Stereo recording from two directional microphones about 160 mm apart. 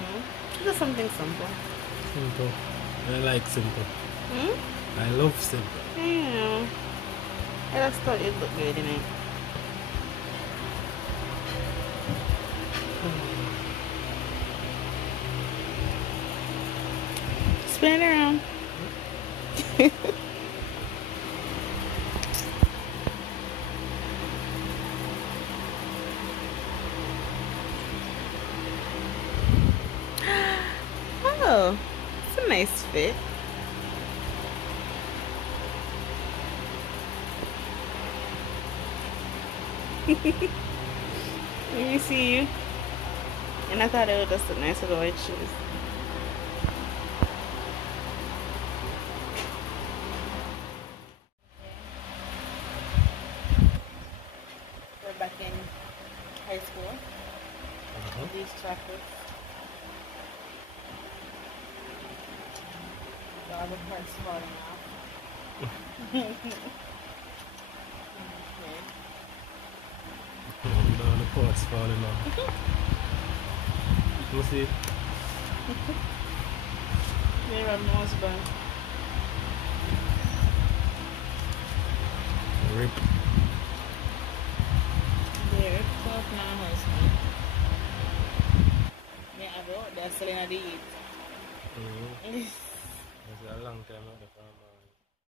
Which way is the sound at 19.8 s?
25° left (ahead or behind).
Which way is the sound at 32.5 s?
5° left (ahead or behind).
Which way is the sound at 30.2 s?
25° left (ahead or behind).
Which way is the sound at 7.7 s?
10° right (ahead or behind).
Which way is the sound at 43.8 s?
15° left (ahead or behind).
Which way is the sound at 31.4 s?
25° left (ahead or behind).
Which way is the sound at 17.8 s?
40° left (ahead or behind).